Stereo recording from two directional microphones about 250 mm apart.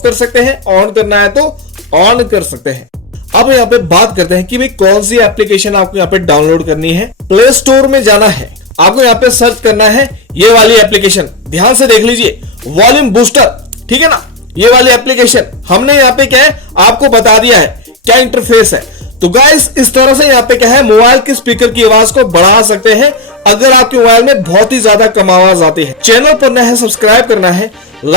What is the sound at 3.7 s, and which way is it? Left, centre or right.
Speech, right.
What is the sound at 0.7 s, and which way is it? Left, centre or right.
Speech, right.